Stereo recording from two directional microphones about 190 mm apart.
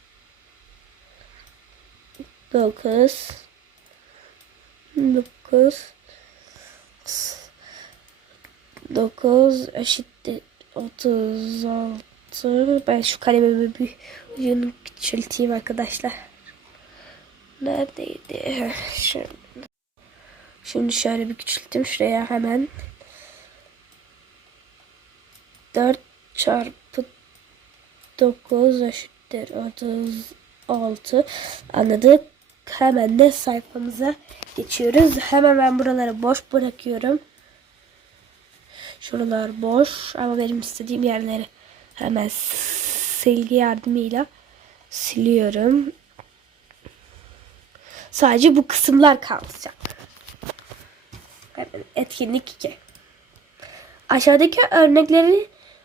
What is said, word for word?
Dokuz. Dokuz. Dokuz eşittir otuz altı. Ben şu kalemimi bir ucunu küçülteyim arkadaşlar. Neredeydi? Şimdi, şimdi şöyle bir küçülttüm. Şuraya hemen. dört çarpı dokuz eşittir otuz altı. Anladık. Hemen de sayfamıza geçiyoruz. Hemen ben buraları boş bırakıyorum. Şuralar boş ama benim istediğim yerleri hemen silgi yardımıyla siliyorum. Sadece bu kısımlar kalacak. Hemen etkinlik iki. Aşağıdaki örnekleri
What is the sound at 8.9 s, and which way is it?
Speech, 25° right (ahead or behind).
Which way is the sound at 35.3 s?
20° right (ahead or behind).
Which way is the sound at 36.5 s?
25° right (ahead or behind).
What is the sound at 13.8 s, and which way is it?
Speech, centre (ahead or behind).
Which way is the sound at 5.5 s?
40° right (ahead or behind).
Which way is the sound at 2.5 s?
35° right (ahead or behind).